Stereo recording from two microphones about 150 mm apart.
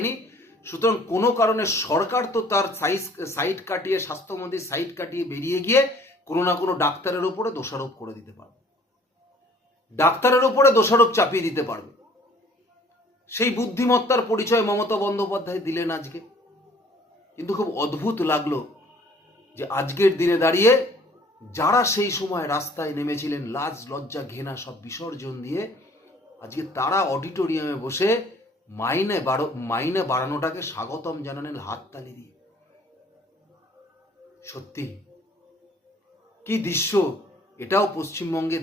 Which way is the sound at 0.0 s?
15° left (ahead or behind).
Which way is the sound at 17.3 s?
20° left (ahead or behind).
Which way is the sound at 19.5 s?
15° left (ahead or behind).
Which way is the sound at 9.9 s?
15° left (ahead or behind).